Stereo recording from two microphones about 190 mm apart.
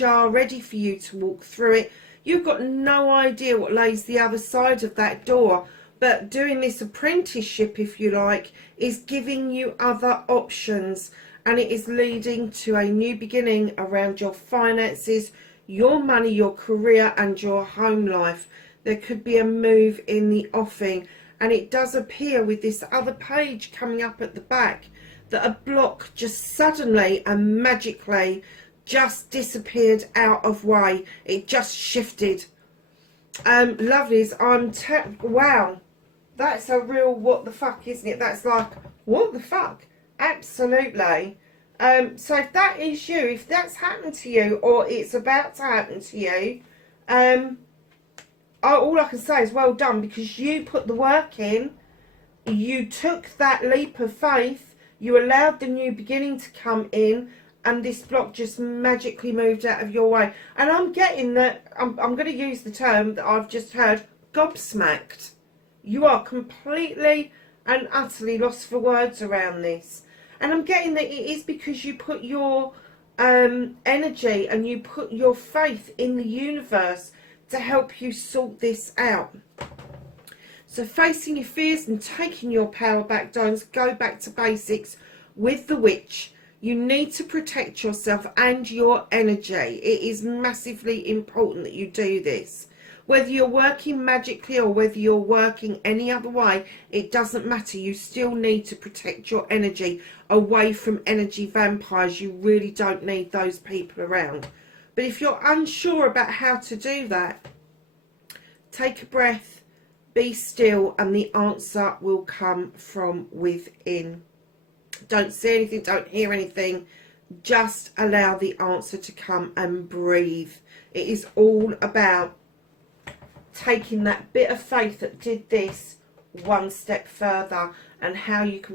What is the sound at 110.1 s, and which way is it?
Speech, 55° right (ahead or behind).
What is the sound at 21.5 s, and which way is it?
A woman's voice, 55° right (ahead or behind).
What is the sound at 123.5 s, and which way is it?
Speech, 50° right (ahead or behind).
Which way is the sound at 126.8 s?
50° right (ahead or behind).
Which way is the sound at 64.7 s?
55° right (ahead or behind).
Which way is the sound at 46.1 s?
55° right (ahead or behind).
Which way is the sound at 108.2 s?
55° right (ahead or behind).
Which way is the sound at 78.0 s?
50° right (ahead or behind).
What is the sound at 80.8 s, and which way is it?
Speech, 55° right (ahead or behind).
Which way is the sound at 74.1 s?
50° right (ahead or behind).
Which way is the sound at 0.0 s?
55° right (ahead or behind).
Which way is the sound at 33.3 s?
55° right (ahead or behind).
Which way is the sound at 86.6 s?
55° right (ahead or behind).